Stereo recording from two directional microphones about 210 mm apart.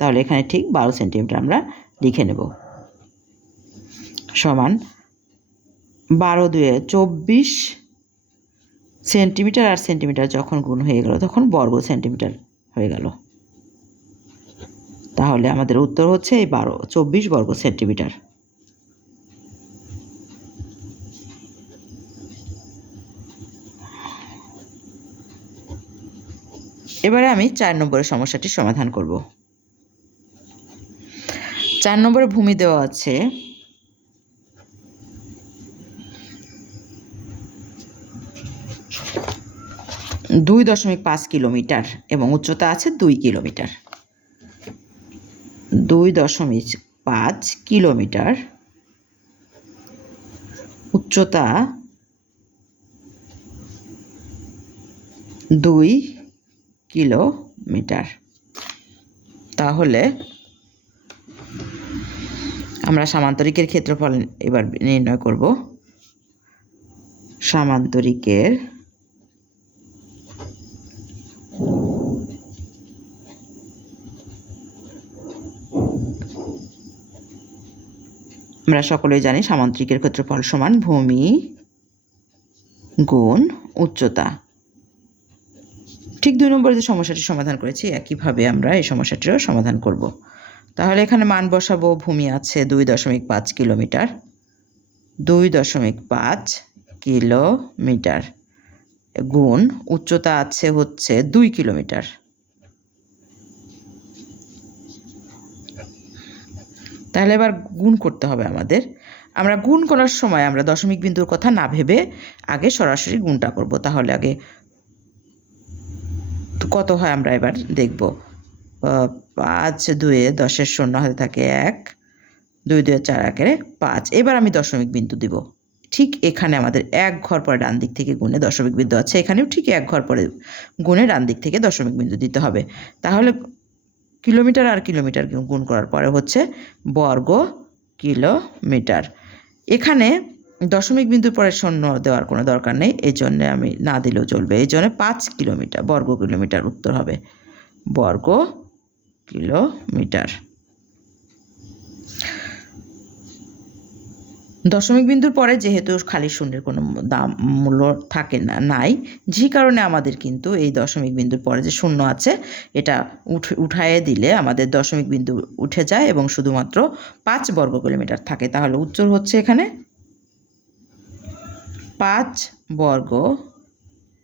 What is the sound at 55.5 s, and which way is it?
Speech, 35° right (ahead or behind).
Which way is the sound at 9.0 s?
35° right (ahead or behind).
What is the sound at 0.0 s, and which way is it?
A woman's voice, 35° right (ahead or behind).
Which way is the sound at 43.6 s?
40° right (ahead or behind).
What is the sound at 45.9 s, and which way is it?
Speech, 35° right (ahead or behind).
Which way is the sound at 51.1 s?
35° right (ahead or behind).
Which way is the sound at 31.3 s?
45° right (ahead or behind).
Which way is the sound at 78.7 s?
35° right (ahead or behind).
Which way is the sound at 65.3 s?
50° right (ahead or behind).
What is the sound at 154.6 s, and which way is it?
Speech, 45° right (ahead or behind).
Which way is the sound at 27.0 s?
40° right (ahead or behind).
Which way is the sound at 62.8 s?
50° right (ahead or behind).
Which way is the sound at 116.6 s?
50° right (ahead or behind).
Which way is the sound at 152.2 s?
50° right (ahead or behind).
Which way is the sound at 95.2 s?
45° right (ahead or behind).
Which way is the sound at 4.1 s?
30° right (ahead or behind).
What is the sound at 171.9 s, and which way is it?
Speech, 50° right (ahead or behind).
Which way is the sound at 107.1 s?
50° right (ahead or behind).